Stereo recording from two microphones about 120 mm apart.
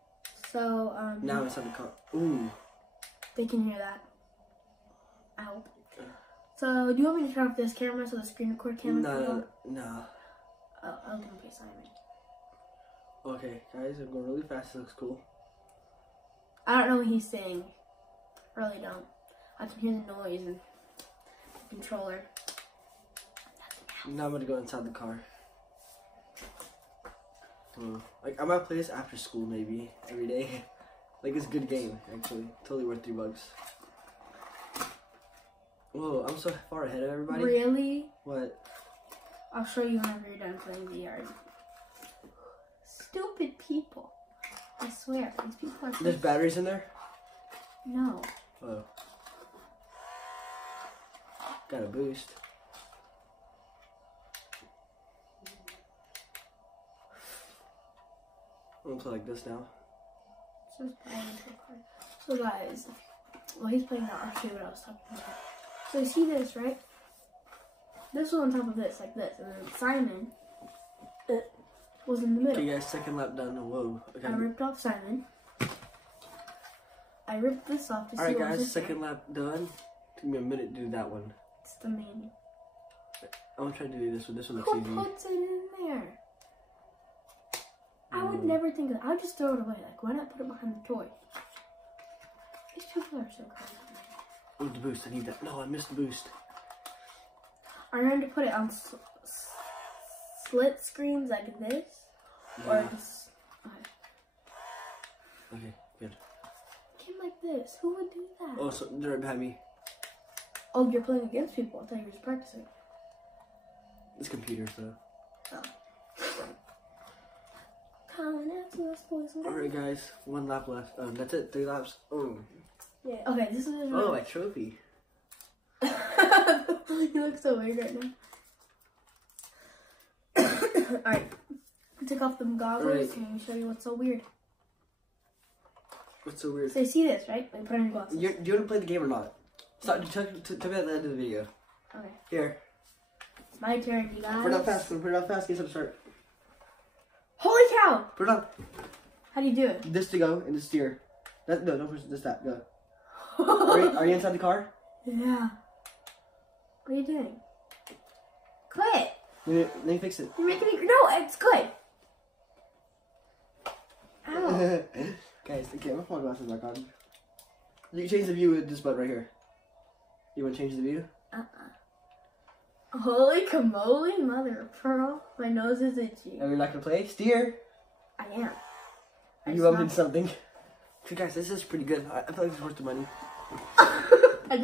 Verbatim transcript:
So, um... Now it's on the car. Ooh. They can hear that. I hope. So, do you want me to turn off this camera so the screen record camera? No, no. I'll, I'll do a FaceTime. Okay, guys, I'm going really fast. It looks cool. I don't know what he's saying. I really don't. I can hear the noise and the controller. Now I'm going to go inside the car. Hmm. Like, I might play this after school, maybe, every day. Like, it's a good game, actually. Totally worth three bucks. Whoa, I'm so far ahead of everybody. Really? What? I'll show you whenever you're done playing V R. Stupid people. I swear, these people are... There's batteries in there? No. Oh. Got a boost. I'm gonna play like this now. So guys, well, he's playing now. I'll show you what I was talking about. So you see this, right? This was on top of this, like this, and then Simon it was in the middle. Okay, guys, second lap done. Whoa. Okay. I ripped off Simon. I ripped this off to see what was in there. Alright guys, second lap done. Took me a minute to do that one. It's the main. I'm gonna try to do this one. This one looks easy. Who puts it in there? I would never think of that. I would just throw it away. Like, why not put it behind the toy? These people are so crazy. Oh, the boost. I need that. No, I missed the boost. I'm going to put it on sl slit screens like this. Yeah. Or just... Okay. Okay, good. Came like this. Who would do that? Oh, so they're right behind me. Oh, you're playing against people. I thought you were just practicing. It's computers, though. Oh. Alright guys, one lap left. Um, that's it, three laps. Oh. Yeah, okay, this is Oh, right. my trophy. You look so weird right now. Alright, take off them goggles right. and let me show you what's so weird. What's so weird? So you see this, right? Like, put on your glasses. You're, do you want to play the game or not? Stop, tell, tell me at the end of the video. Okay. Here. It's my turn, you guys. Put it up fast, put it up fast, get some start. Holy cow! Put it on. How do you do it? This to go and the steer. That, no, don't push this, that. Go. are, you, are you inside the car? Yeah. What are you doing? Quit! Let me, let me fix it. You're making me... No, it's good. Ow. Guys, okay, my phone glasses back on. You can change the view with this button right here. You want to change the view? Uh-uh. Holy camole, mother of pearl. My nose is itchy. Are you not going to play? Steer. I am. I you bumped into something. Okay, guys, this is pretty good. I, I feel like it's worth the money.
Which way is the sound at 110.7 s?
20° right (ahead or behind).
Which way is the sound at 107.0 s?
30° right (ahead or behind).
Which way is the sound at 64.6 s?
15° right (ahead or behind).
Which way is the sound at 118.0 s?
25° right (ahead or behind).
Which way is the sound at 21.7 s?
25° right (ahead or behind).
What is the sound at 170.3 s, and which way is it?
Speech, 5° right (ahead or behind).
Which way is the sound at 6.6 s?
20° right (ahead or behind).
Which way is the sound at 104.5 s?
15° left (ahead or behind).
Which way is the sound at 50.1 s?
15° left (ahead or behind).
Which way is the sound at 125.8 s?
25° right (ahead or behind).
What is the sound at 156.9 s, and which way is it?
Speech, 30° right (ahead or behind).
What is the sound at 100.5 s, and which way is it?
Speech, 25° right (ahead or behind).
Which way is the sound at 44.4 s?
30° right (ahead or behind).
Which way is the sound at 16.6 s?
25° right (ahead or behind).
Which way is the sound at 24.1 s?
5° left (ahead or behind).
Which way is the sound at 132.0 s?
20° right (ahead or behind).